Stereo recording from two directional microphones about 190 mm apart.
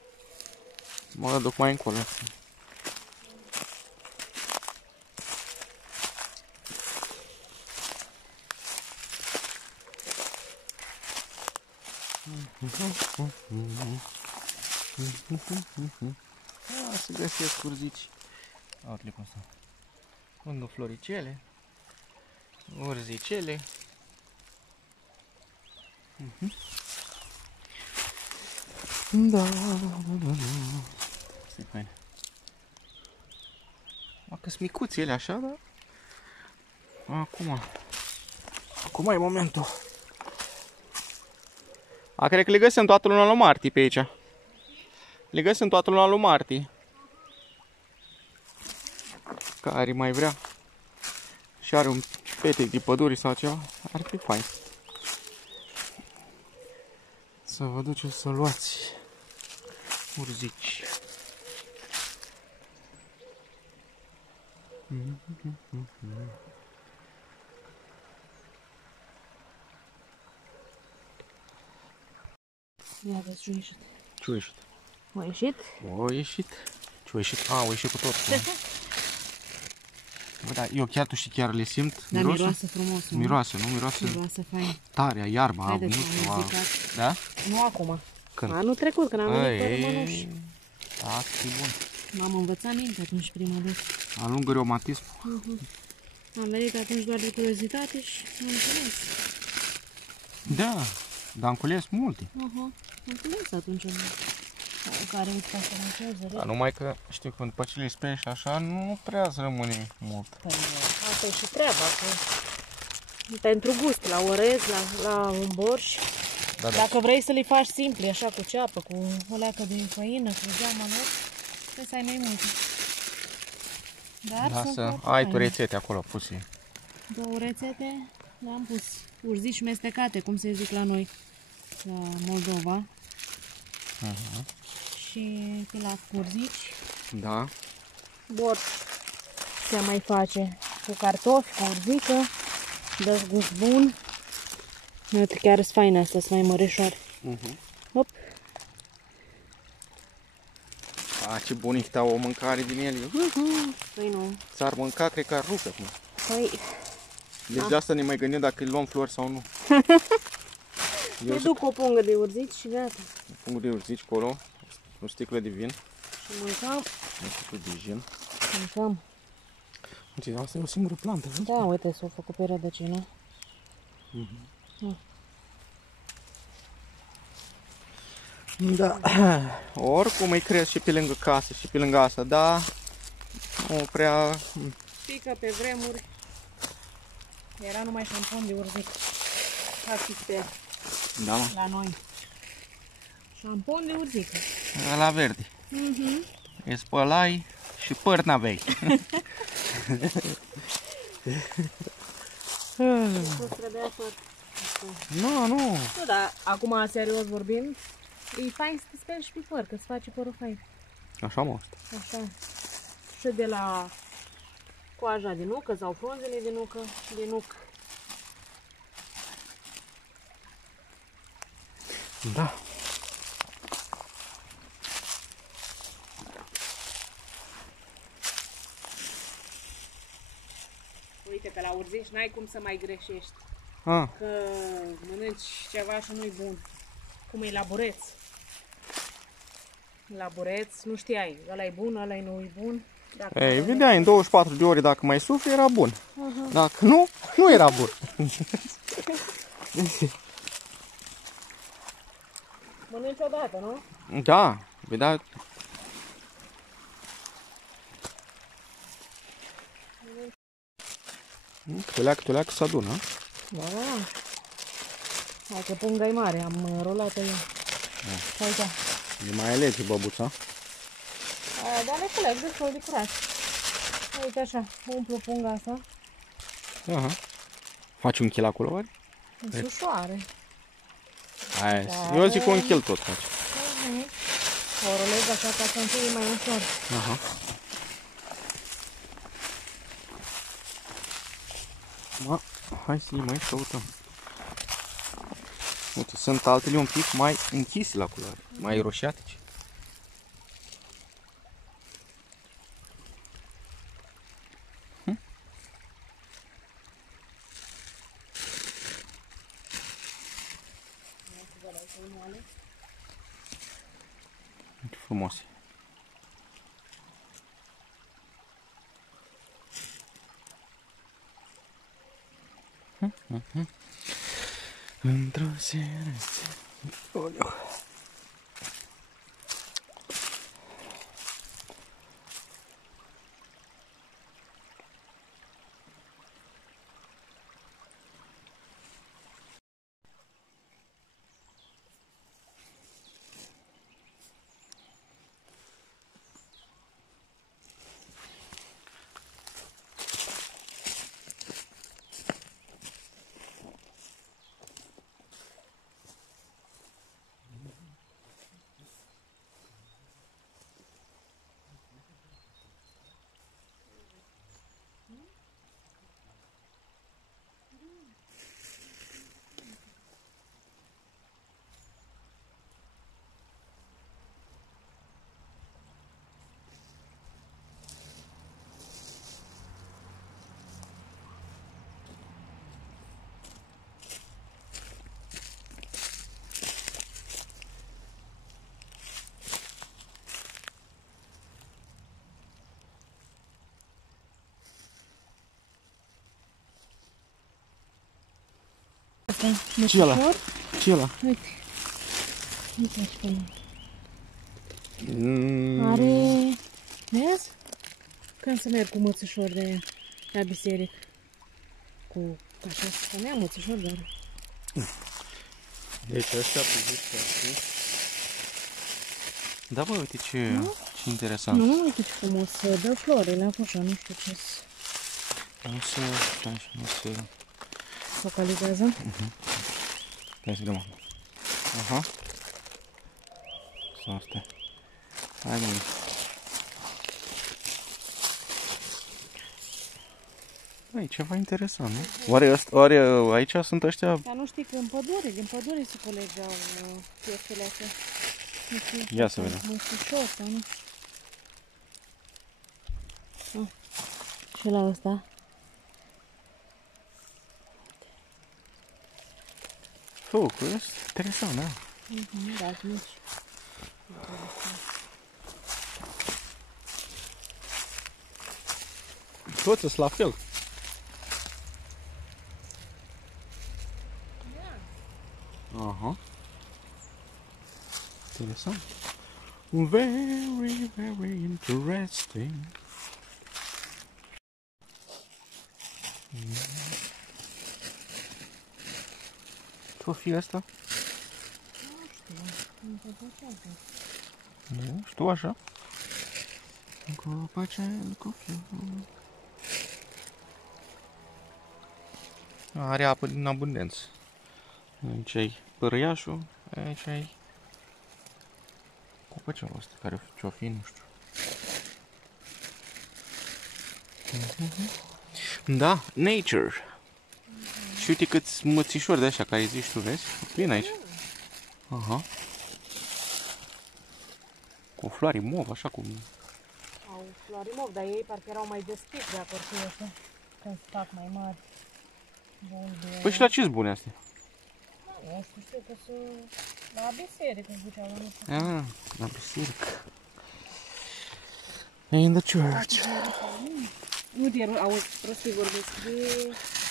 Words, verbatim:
Mora documento coleção. Ah, se găsesc curzici. Uite cum sunt. Unde floricele, urzicele. Uh-huh. Da, da, da, da. Asta e fain. Că-s micuți ele așa, dar acum, acum e momentul. A, cred că le găsim toată luna lui martie pe aici. Le găsim toată luna lui martie. Care mai vrea și are un petec de păduri sau ceva, ar fi fain să vă duceți să luați urzici. Ia vezi ce-a ieșit. Ce-a ieșit? A ieșit? A ieșit. Ce-a ieșit? A, a ieșit cu tot. Bă, da, eu chiar, tu știi, chiar le simt. Da, mirosul? Miroase frumos, nu? Miroase, nu? Miroase, miroase fain. Tarea, iarba, a, nu știu, a... Da? Nu acum. Când? Anul trecut, când am venit pe mănuși. Da, e bun. M-am învățat minte atunci prima dată. Alungă reumatismul. Uh-huh. Am venit atunci doar de curiozitate și am înțeles. Da, dar am cules multe. Uh-huh. Am cules atunci. Care uite asta muncează. Da, numai că, știu, când după ce le speli și așa, nu prea îți rămâne mult. Păi, asta e și treaba. Că... pentru gust, la orez, la, la un borș. Da, da. Dacă vrei să le faci simple, așa cu ceapă, cu o leacă de făină, cu geamă lor, trebuie să ai mai multe. Dar da, să ai tu rețete acolo puse. Două rețete, le-am pus. Urzici mestecate, cum se zic la noi, la Moldova. Uh-huh. Și pilaf cu urzici. Da. Borș se mai face cu cartofi, cu urzică. Dă-ți gust bun. Uite, chiar sunt faine astea, sunt mai măreșoare. Uh-huh. Hop. A, ce bunic o mâncare din ele. Uh-huh. Păi nu. S-ar mânca, cred că ar rupe acum. Păi... deci de asta ne mai gândim dacă îi luăm flori sau nu. Eu duc o pungă de urzici și gata. O pungă de urzici acolo, o sticlă de vin. Și mâncăm. O sticlă de gin. Mâncăm. Uite, asta e o singură plantă. Da, uite, s-a făcut pe rădăcină. Uh-huh. uh. Da. Oricum îi cresc și pe lângă casă și pe lângă asta, da, nu prea... Știi că pe vremuri era numai șampon de urzic. Pe... da, mă. La noi. Șampon de urzică. La verde. Uh-huh. Îi spălai și păr n-aveai. Nu, nu. Nu, dar acum, serios vorbind, e fain să te speli și pe păr, că îți face părul fain. Așa, mă. Așa. Și de la coaja de nucă sau frunzele de nucă, de nuc. Da. Uite că la urzici n-ai cum să mai greșești. Ah. Că mănânci ceva și nu-i bun. Cum e la bureț. La bureț nu știai, ăla e bun, ăla nu-i bun. Dacă ei, vedeai în douăzeci și patru de ore dacă mai sufli, era bun. Uh-huh. Dacă nu, nu era bun. Mănânci odată, nu? Da, vedeai. Tuleac, tuleac să adună. Da, da. Hai că punga e mare, am rolat-o eu. Da. Uite. E mai alege băbuța. Aia, dar le culeg destul de curat. Uite așa, umplu punga asta. Aha. Faci un chil acolo, ori? E ușoare. Hai, eu zic un kil tot face. O rolez așa ca să-mi fie mai ușor. Aha. Ma, hai să mai căutăm. Uite, sunt altele un pic mai închise la culoare, mai roșiatice. Hm? Uite, frumoase. Hm, hm, hm. Într-o seară. Oleu. Ce e ăla? Ce e ăla? Uite. Uite așa. Mm. Are... Vezi? Când să merg cu mățișor de la biserică. Cu... Așa să spunea mățișor, dar... Deci ăștia pe zi. Da, bă, uite ce, nu? Ce interesant. Nu, uite ce frumos. Dă florile, așa, nu știu ce să... Nu se... Nu se... Focalizează. Uh-huh. Hai să vedem. Aha. Soarte. Hai, mă. Ai, ceva interesant, nu? Oare, oare aici sunt ăștia? Dar nu știi că în pădure, din pădure se colegeau piesele astea. Ia să vedem. Măsușor sau nu? Ah. Și la ăsta. Oh, că e interesant, da? Mhm, da, mici. Toți sunt la fel. Aha. Interesant. Very, very interesting. Ce-o fi asta? Nu știu, nu știu așa. Are apă din abundență. Aici e părăiașul, aici e copăcelul ăsta, care ce-o fi, nu știu. Da, nature. Și uite câți mățișori de așa care zici tu, vezi? Plin aici. Aha. Cu floare mov, așa cum... Au floare mov, dar ei parcă erau mai deschiși de acolo, așa. Când se fac mai mari. De... Păi și la ce-s bune astea? Nu știu, știu că sunt la biserică, ziceau, nu știu. Ah, la biserică. In the church. Uite, auzi, prostii vorbesc de...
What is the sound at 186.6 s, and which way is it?
Walk, 20° left (ahead or behind).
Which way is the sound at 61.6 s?
5° left (ahead or behind).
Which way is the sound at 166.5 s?
5° right (ahead or behind).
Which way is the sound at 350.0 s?
30° left (ahead or behind).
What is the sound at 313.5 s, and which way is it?
Boat, 60° left (ahead or behind).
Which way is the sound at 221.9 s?
15° left (ahead or behind).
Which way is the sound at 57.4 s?
15° left (ahead or behind).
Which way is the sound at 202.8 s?
10° left (ahead or behind).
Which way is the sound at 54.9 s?
15° left (ahead or behind).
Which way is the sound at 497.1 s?
50° right (ahead or behind).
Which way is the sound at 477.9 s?
20° left (ahead or behind).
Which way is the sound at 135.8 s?
50° right (ahead or behind).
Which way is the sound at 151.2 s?
5° left (ahead or behind).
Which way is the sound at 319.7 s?
35° left (ahead or behind).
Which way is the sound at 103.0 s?
55° right (ahead or behind).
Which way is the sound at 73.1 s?
35° right (ahead or behind).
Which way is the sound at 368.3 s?
15° right (ahead or behind).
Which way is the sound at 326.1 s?
10° left (ahead or behind).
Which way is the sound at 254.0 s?
10° left (ahead or behind).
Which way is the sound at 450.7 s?
25° right (ahead or behind).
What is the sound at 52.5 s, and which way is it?
Speech, 15° left (ahead or behind).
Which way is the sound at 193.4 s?
45° right (ahead or behind).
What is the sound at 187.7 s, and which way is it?
Speech, 45° right (ahead or behind).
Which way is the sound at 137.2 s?
10° left (ahead or behind).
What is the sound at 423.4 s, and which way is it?
Speech, 55° right (ahead or behind).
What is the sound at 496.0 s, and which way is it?
Vehicle, 50° right (ahead or behind).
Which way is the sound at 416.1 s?
40° right (ahead or behind).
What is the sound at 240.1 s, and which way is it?
Speech, 5° left (ahead or behind).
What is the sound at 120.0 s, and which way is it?
Crumpling, 45° right (ahead or behind).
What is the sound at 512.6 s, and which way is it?
Crushing, 55° right (ahead or behind).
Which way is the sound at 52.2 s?
10° left (ahead or behind).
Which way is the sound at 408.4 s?
45° right (ahead or behind).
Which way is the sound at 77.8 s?
60° right (ahead or behind).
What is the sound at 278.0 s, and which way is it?
Speech, 5° left (ahead or behind).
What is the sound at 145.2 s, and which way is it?
Speech, 45° right (ahead or behind).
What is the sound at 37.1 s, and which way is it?
Walk, centre (ahead or behind).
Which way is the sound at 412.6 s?
55° right (ahead or behind).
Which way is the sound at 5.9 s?
10° left (ahead or behind).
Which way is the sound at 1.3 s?
15° left (ahead or behind).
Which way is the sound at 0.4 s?
50° right (ahead or behind).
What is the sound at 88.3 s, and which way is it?
Speech, 10° right (ahead or behind).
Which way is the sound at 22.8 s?
5° left (ahead or behind).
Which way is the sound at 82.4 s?
50° right (ahead or behind).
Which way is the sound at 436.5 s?
25° right (ahead or behind).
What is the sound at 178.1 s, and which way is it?
Speech, 10° left (ahead or behind).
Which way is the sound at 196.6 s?
5° left (ahead or behind).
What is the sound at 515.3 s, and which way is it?
Speech, centre (ahead or behind).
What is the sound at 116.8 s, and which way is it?
Speech, 30° right (ahead or behind).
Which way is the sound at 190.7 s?
15° left (ahead or behind).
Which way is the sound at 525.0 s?
10° right (ahead or behind).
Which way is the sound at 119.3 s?
40° right (ahead or behind).